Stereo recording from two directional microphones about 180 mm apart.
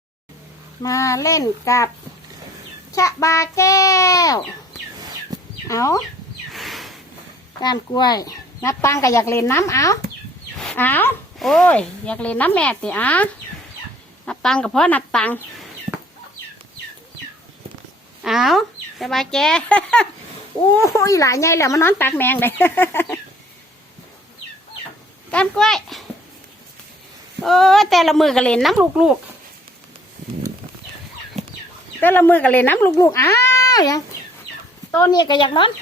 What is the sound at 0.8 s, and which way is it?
Speech, 20° left (ahead or behind).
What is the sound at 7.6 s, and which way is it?
Speech, 25° left (ahead or behind).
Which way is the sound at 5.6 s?
20° left (ahead or behind).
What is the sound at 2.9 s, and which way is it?
Speech, 15° left (ahead or behind).